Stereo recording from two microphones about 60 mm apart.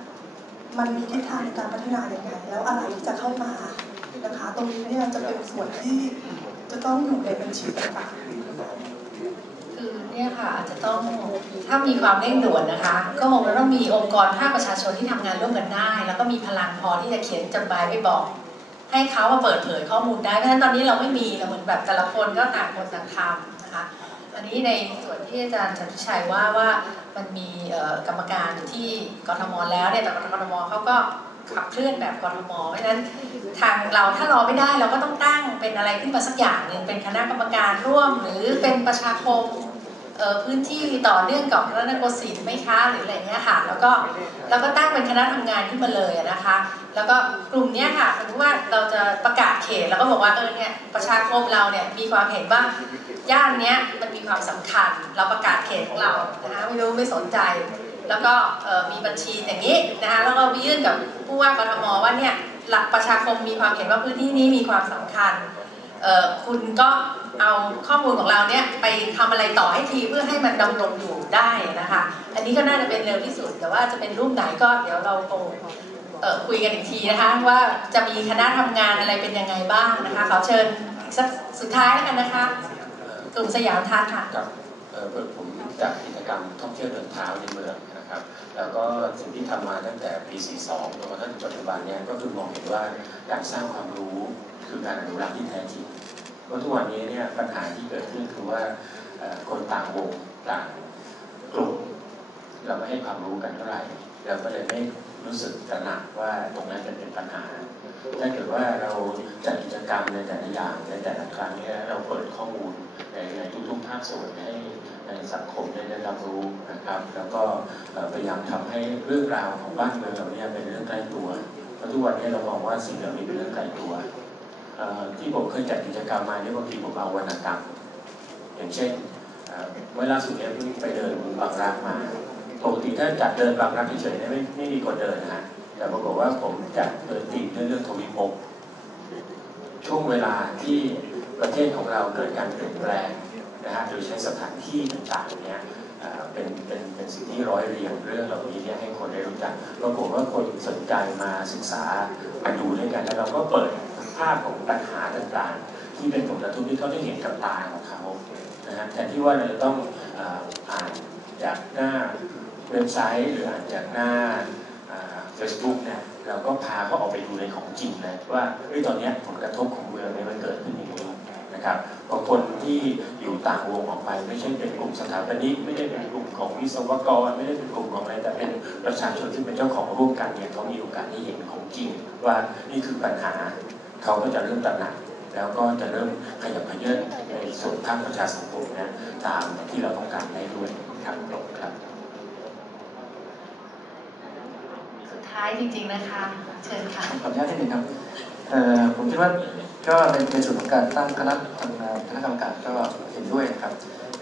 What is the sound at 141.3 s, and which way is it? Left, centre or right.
Speech, centre.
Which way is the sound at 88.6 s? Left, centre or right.
Centre.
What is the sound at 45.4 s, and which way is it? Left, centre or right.
A woman's voice, centre.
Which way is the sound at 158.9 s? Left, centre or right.
Centre.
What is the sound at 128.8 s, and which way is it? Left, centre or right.
A man's voice, right.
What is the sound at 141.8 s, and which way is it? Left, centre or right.
Speech, centre.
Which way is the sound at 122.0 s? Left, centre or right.
Centre.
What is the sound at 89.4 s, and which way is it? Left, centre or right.
A woman's voice, centre.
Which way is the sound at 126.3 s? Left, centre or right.
Right.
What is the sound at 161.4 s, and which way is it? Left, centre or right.
Speech, centre.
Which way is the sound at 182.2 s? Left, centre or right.
Centre.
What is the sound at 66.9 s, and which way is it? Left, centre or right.
A man's voice, centre.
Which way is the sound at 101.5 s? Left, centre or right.
Centre.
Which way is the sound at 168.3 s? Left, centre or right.
Centre.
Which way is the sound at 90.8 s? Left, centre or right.
Centre.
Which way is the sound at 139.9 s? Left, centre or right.
Centre.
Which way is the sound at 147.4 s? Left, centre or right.
Centre.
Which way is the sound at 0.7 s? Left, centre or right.
Centre.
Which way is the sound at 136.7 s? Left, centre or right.
Centre.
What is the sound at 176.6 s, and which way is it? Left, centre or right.
A man's voice, centre.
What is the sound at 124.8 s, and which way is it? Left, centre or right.
A man's voice, centre.